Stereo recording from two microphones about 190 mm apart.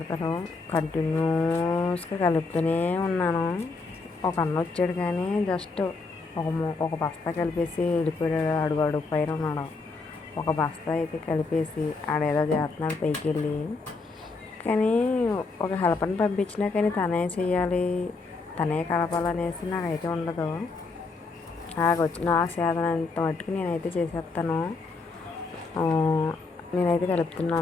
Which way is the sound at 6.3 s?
20° left (ahead or behind).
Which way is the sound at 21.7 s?
15° left (ahead or behind).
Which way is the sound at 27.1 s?
5° left (ahead or behind).